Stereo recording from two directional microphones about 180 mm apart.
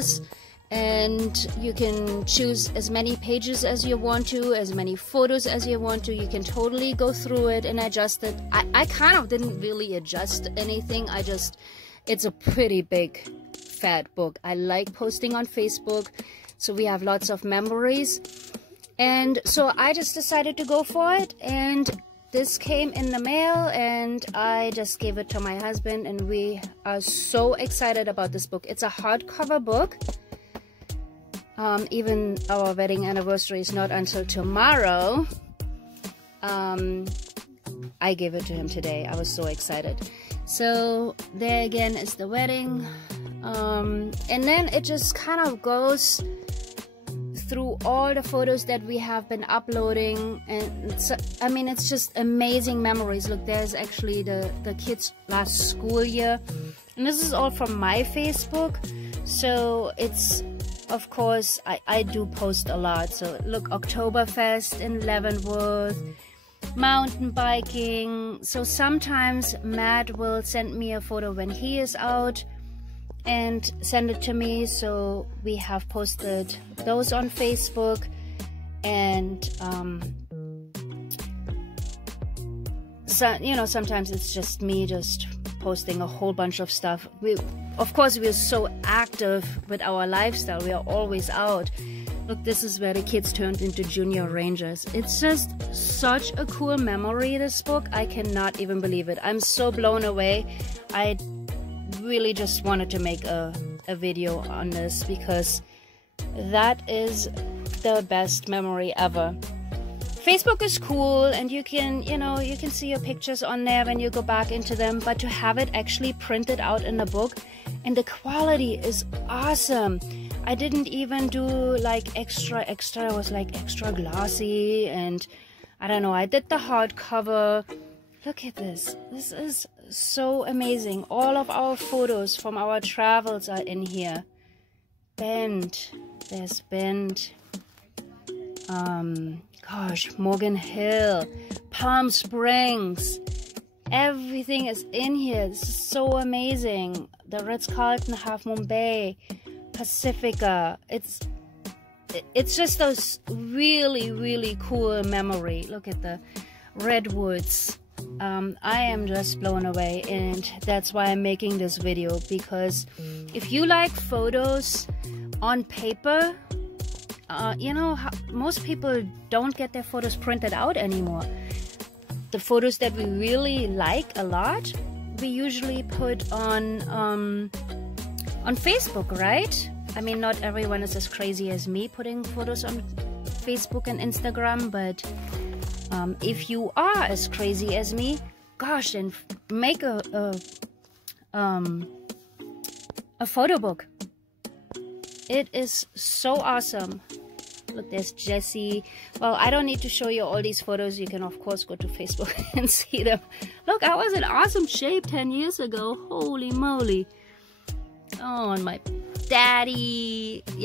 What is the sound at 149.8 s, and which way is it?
Speech, 5° left (ahead or behind).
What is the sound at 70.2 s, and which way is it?
Speech, 10° left (ahead or behind).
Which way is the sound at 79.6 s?
Centre (ahead or behind).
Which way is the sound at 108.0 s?
5° left (ahead or behind).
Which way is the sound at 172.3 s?
5° left (ahead or behind).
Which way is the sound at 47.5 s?
15° left (ahead or behind).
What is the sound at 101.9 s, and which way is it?
Speech, 5° left (ahead or behind).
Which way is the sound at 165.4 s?
10° left (ahead or behind).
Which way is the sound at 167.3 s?
5° left (ahead or behind).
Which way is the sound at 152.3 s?
5° left (ahead or behind).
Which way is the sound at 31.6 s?
20° left (ahead or behind).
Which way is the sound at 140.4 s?
5° left (ahead or behind).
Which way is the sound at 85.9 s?
5° left (ahead or behind).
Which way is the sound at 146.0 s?
10° left (ahead or behind).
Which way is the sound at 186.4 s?
5° left (ahead or behind).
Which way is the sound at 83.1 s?
10° left (ahead or behind).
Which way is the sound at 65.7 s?
10° left (ahead or behind).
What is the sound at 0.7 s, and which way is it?
Speech, 25° left (ahead or behind).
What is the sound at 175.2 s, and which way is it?
Music, 5° left (ahead or behind).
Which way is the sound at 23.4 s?
15° left (ahead or behind).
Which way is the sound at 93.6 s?
10° left (ahead or behind).